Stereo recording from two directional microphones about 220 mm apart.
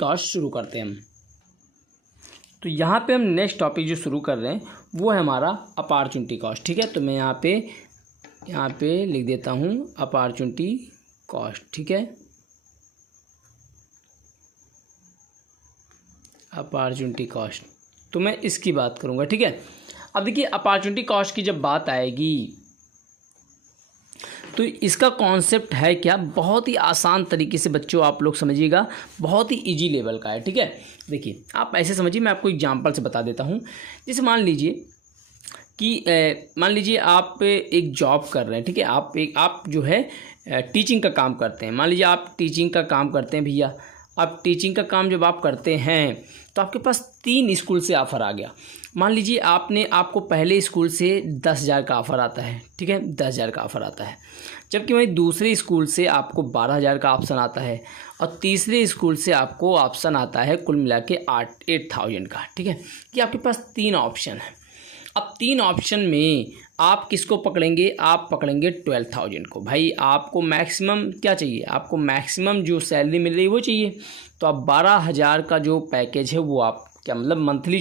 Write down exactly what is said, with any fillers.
तो आज शुरू करते हैं हम। तो यहाँ पे हम नेक्स्ट टॉपिक जो शुरू कर रहे हैं वो है हमारा अपॉर्चुनिटी कॉस्ट। ठीक है, तो मैं यहाँ पे यहाँ पे लिख देता हूँ अपॉर्चुनिटी कॉस्ट। ठीक है, अपॉर्चुनिटी कॉस्ट, तो मैं इसकी बात करूँगा। ठीक है, अब देखिए अपॉर्चुनिटी कॉस्ट की जब बात आएगी तो इसका कॉन्सेप्ट है क्या, बहुत ही आसान तरीके से बच्चों आप लोग समझिएगा, बहुत ही इजी लेवल का है। ठीक है, देखिए आप ऐसे समझिए, मैं आपको एग्जांपल से बता देता हूँ। जैसे मान लीजिए कि मान लीजिए आप एक जॉब कर रहे हैं। ठीक है, आप एक आप जो है टीचिंग का काम करते हैं। मान लीजिए आप टीचिंग का काम करते हैं भैया। अब टीचिंग का काम जब आप करते हैं तो आपके पास तीन स्कूल से ऑफ़र आ गया। मान लीजिए आपने आपको पहले स्कूल से दस हज़ार का ऑफ़र आता है। ठीक है, दस हज़ार का ऑफ़र आता है, जबकि वहीं दूसरे स्कूल से आपको बारह हज़ार का ऑप्शन आता है और तीसरे स्कूल से आपको ऑप्शन आता है कुल मिला के आठ एट थाउजेंड का। ठीक है, कि आपके पास तीन ऑप्शन है। अब तीन ऑप्शन में आप किसको पकड़ेंगे, आप पकड़ेंगे ट्वेल्व थाउजेंड को। भाई आपको मैक्सिमम क्या चाहिए, आपको मैक्सिमम जो सैलरी मिल रही है वो चाहिए। तो आप बारह हज़ार का जो पैकेज है वो आप क्या मतलब मंथली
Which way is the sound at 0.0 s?
25° right (ahead or behind).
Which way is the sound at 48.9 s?
40° right (ahead or behind).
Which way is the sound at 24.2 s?
30° right (ahead or behind).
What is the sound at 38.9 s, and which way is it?
Speech, 35° right (ahead or behind).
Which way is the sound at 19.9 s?
15° right (ahead or behind).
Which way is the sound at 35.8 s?
45° right (ahead or behind).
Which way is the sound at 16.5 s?
40° right (ahead or behind).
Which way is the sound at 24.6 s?
50° right (ahead or behind).